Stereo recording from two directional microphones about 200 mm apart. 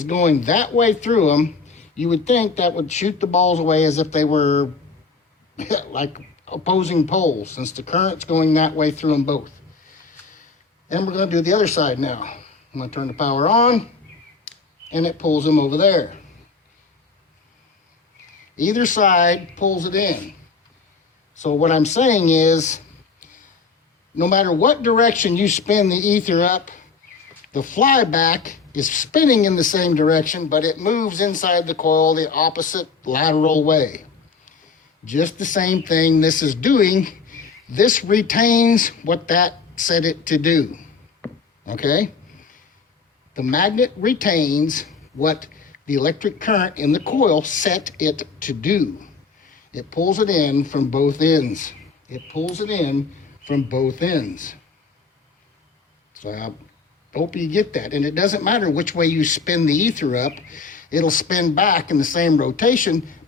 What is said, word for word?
going that way through them, you would think that would shoot the balls away as if they were like opposing poles, since the current's going that way through them both. And we're going to do the other side now. I'm going to turn the power on, and it pulls them over there. Either side pulls it in. So what I'm saying is, no matter what direction you spin the ether up, the flyback is spinning in the same direction, but it moves inside the coil the opposite lateral way. Just the same thing this is doing. This retains what that set it to do. Okay? The magnet retains what the electric current in the coil set it to do. It pulls it in from both ends. It pulls it in from both ends. So I hope you get that. And it doesn't matter which way you spin the ether up. It'll spin back in the same rotation,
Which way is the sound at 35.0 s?
40° left (ahead or behind).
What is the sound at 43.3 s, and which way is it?
Speech, 40° left (ahead or behind).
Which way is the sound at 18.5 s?
40° left (ahead or behind).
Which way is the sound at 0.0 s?
35° left (ahead or behind).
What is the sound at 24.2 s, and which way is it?
Speech, 40° left (ahead or behind).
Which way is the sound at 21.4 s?
35° left (ahead or behind).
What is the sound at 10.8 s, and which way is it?
Speech, 35° left (ahead or behind).